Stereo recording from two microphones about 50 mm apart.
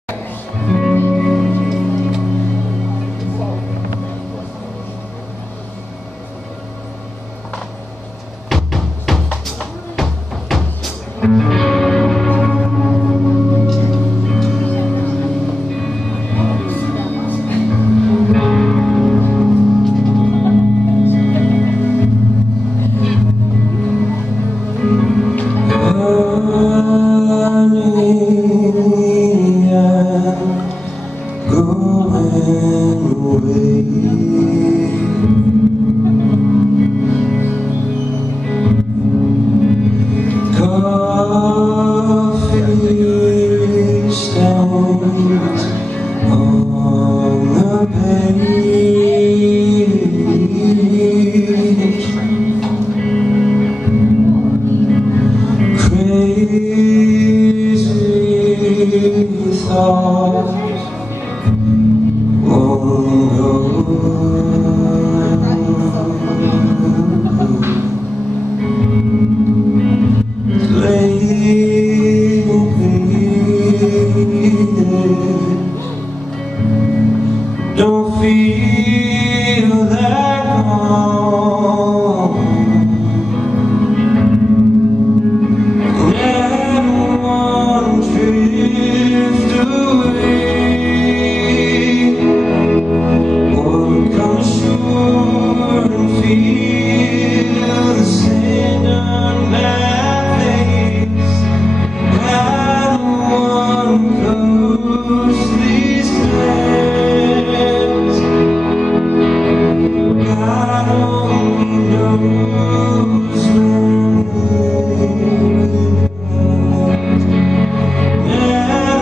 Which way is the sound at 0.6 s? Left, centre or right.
Centre.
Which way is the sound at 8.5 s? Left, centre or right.
Centre.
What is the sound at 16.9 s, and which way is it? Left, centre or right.
Music, left.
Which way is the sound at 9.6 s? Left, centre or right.
Centre.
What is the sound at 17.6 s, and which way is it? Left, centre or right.
Music, centre.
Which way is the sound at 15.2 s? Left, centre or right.
Centre.